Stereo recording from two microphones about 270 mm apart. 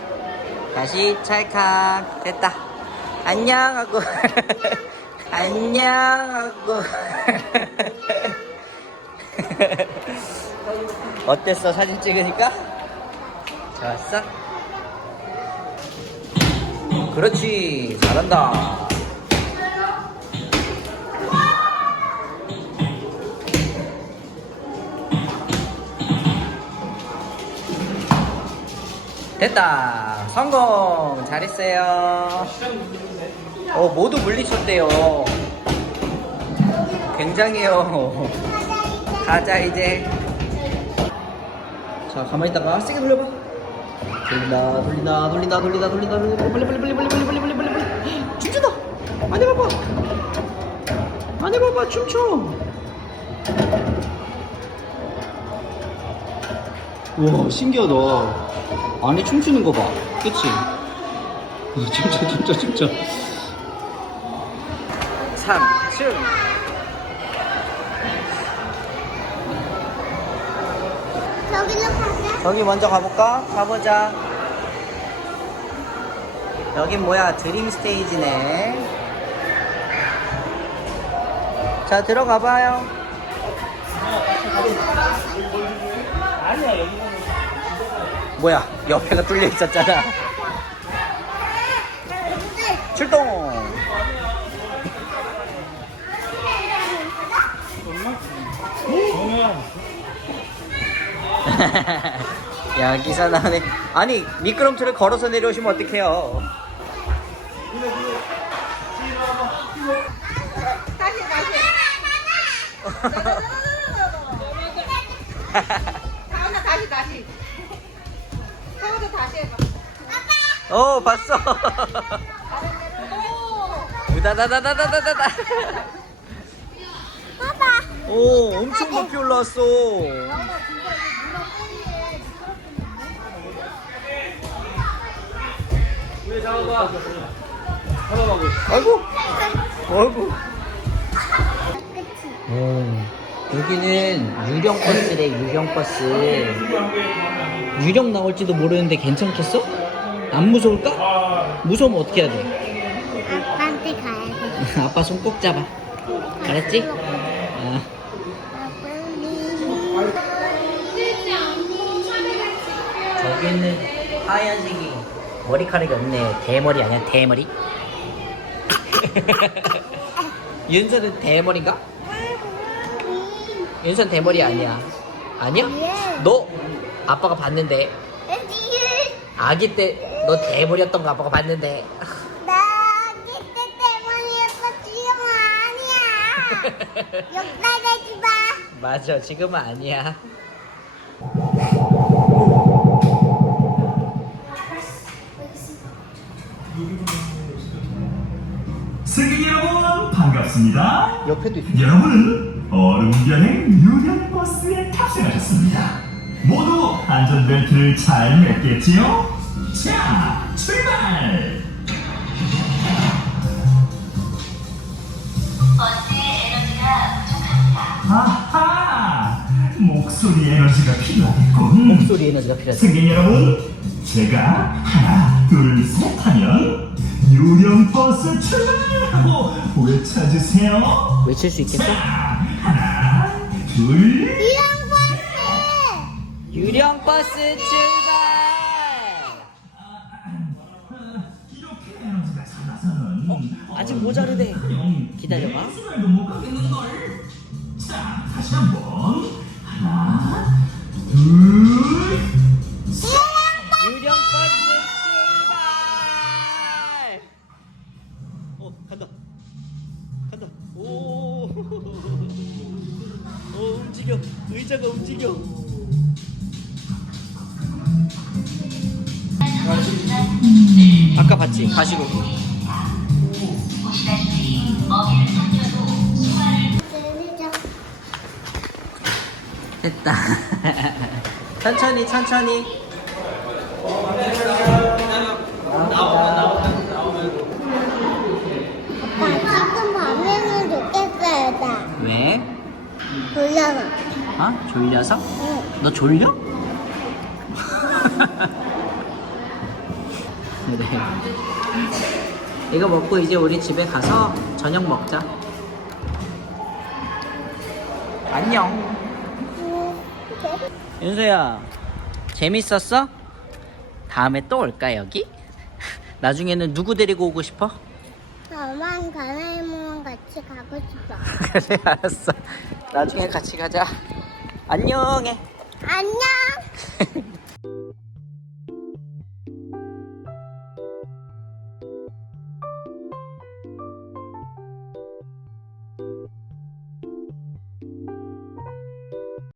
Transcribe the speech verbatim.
다시 찰칵. 됐다. 안녕하고 안녕하고. 어땠어? 사진 찍으니까? 좋았어? 그렇지, 잘한다. 됐다. 성공. 잘했어요. 어, 모두 물리쳤대요. 굉장해요. 가자 이제. 자, 가만히 있다가 세게 돌려봐. 돌린다 돌린다 돌린다 돌린다 돌린다 돌린다. 빨리 빨리 빨리 빨리 빨리 빨리 빨리 빨리 빨리. 춤춘다. 안 해봐봐. 안 해봐봐. 춤춰. 우와, 신기하다. 아니, 춤추는 거 봐. 그치? 춤춰 춤춰 춤춰. 삼 층. 저기로 가자. 저기 먼저 가볼까? 가보자. 여긴 뭐야? 드림 스테이지네. 자, 들어가봐요. 아니야, 여기는. 뭐야, 옆에가 뚫려 있었잖아. 출동. 여기서 나네. 아니, 미끄럼틀을 걸어서 내려오시면 어떡해요. 다시 다시. 다시 다시. 다시 해봐. 어, 봤어. 우다다다다다다다. 봐봐. 오, 엄청 높이 올라왔어. 위에 잡아봐. 잡아봐. 아이고. 아이고. 오, 여기는 유령 버스래. 유령 버스. 유령 나올지도 모르는데 괜찮겠어? 안 무서울까? 무서우면 어떻게 해야 돼? 아빠한테 가야 돼. 아빠 손 꼭 잡아. 알았지? 아. 저기는 하얀색이 머리카락이 없네. 대머리 아니야? 대머리? 윤서는 대머리인가? 윤서는 대머리 아니야. 아니야? 예. 너 아빠가 봤는데. 아기 때 너 대머리였던 거 아빠가 봤는데. 나 아기 때 대머리였어. 지금은 아니야. 욕나가지 마. 맞아, 지금은 아니야. 승객 여러분 반갑습니다. 옆에도 있어요. 여러분은 얼음여행 유령버스에 탑승하셨습니다. 모두 안전벨트를 잘 맸겠지요? 자, 출발! 버스의 에너지가 부족합니다. 아하! 목소리 에너지가 필요하겠군. 목소리 에너지가 필요하다. 승객 여러분, 제가 하나, 둘, 셋 하면 유령버스 출발하고 외쳐주세요. 외칠 수 있겠어? 자, 하나, 둘, 유령버스! 유령버스 출발! 이렇게 에너지가 작아서는 어? 아직 모자르대. 기다려봐. 못 가겠는걸. 자, 다시 한번. 하나, 둘, 셋! 유령버스 출발! 어, 간다. 간다. 오. 오, 움직여. 의자가 움직여. 아까 봤지? 가시고. 됐다. 천천히 천천히. 가끔 밤에는 좋겠어요. 나. 왜? 졸려서. 어? 졸려서? 응. 너 졸려? 그래. 이거 먹고 이제 우리 집에 가서 저녁 먹자. 안녕. 윤수야, 재밌었어? 다음에 또 올까 여기? 나중에는 누구 데리고 오고 싶어? 엄마랑 가나이모랑 같이 가고 싶어. 그래, 알았어. 나중에 같이 가자. 안녕해. 안녕.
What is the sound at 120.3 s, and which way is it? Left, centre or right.
Children playing, left.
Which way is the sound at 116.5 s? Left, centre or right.
Left.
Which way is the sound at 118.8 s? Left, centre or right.
Left.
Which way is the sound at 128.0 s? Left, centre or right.
Left.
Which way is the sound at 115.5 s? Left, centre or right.
Centre.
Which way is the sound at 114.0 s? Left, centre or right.
Left.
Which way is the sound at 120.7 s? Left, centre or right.
Centre.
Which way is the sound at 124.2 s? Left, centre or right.
Centre.